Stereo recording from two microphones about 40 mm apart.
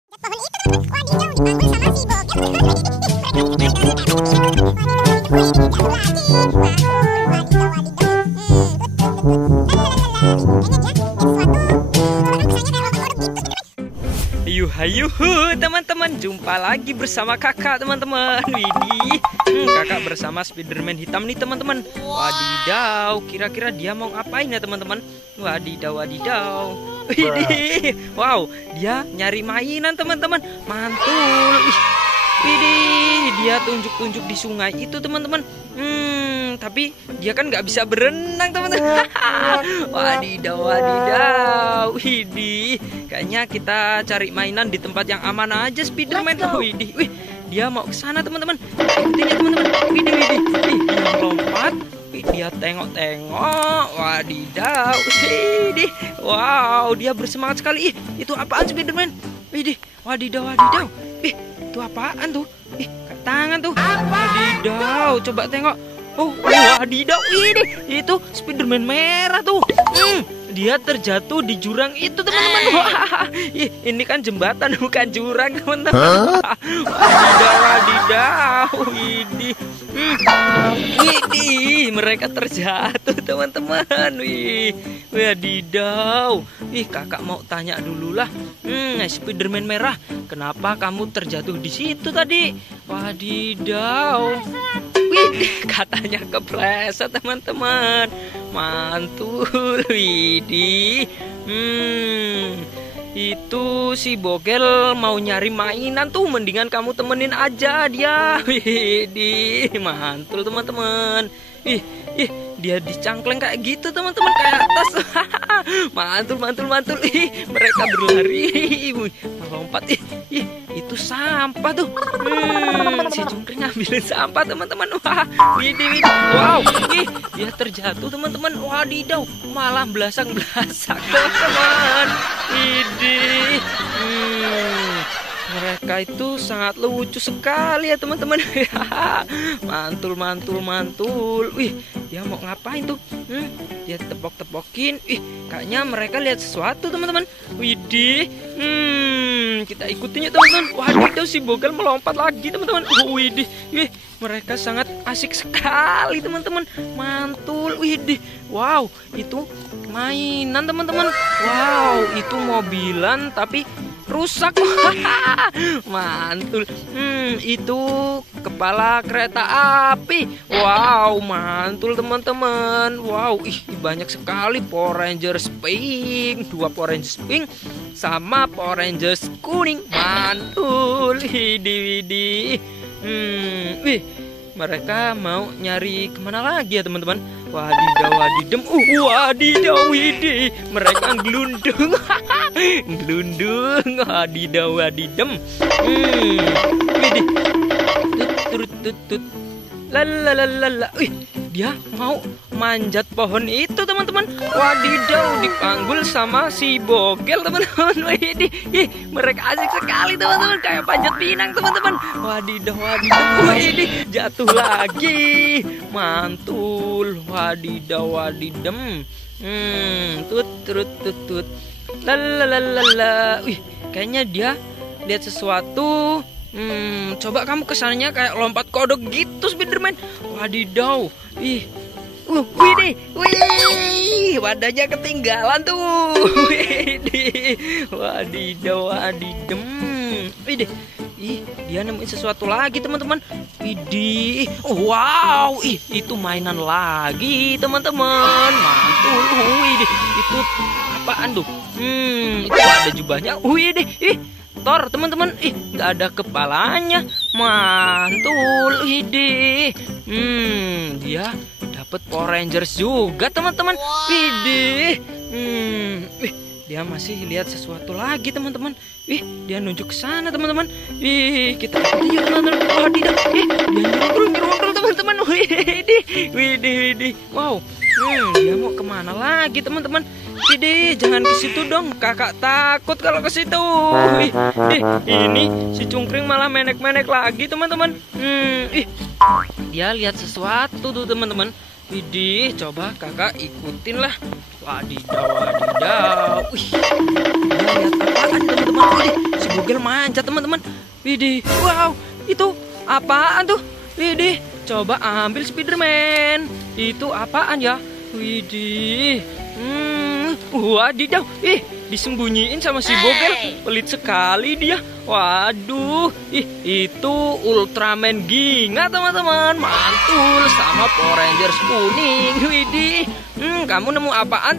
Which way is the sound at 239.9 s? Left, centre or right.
Left.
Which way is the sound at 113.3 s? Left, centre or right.
Left.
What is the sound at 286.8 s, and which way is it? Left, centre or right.
Music, centre.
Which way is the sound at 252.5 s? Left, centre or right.
Centre.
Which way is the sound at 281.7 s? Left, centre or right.
Left.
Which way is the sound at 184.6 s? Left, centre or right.
Centre.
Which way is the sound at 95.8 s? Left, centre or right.
Centre.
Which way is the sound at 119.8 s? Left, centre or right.
Left.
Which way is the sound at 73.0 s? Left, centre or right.
Left.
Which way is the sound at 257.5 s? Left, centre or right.
Centre.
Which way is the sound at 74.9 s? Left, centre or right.
Left.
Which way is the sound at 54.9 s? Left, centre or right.
Centre.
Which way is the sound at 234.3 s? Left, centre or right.
Left.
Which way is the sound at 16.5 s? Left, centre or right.
Left.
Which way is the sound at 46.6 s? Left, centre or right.
Left.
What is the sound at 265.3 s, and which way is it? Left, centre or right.
Speech, left.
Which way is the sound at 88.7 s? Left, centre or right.
Left.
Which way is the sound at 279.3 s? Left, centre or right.
Left.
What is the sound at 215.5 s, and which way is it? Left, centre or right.
Speech, centre.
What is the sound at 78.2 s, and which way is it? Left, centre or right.
Speech, centre.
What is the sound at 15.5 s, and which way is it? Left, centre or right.
Speech, centre.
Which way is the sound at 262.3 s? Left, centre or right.
Centre.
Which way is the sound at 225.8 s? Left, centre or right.
Centre.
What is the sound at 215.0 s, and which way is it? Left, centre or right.
Speech, left.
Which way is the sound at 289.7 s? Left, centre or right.
Centre.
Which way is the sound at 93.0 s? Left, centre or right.
Left.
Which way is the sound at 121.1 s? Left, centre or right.
Centre.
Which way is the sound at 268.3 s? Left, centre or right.
Centre.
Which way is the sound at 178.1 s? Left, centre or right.
Centre.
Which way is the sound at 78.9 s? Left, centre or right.
Left.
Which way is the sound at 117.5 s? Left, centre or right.
Centre.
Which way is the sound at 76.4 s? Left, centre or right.
Centre.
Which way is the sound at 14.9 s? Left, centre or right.
Centre.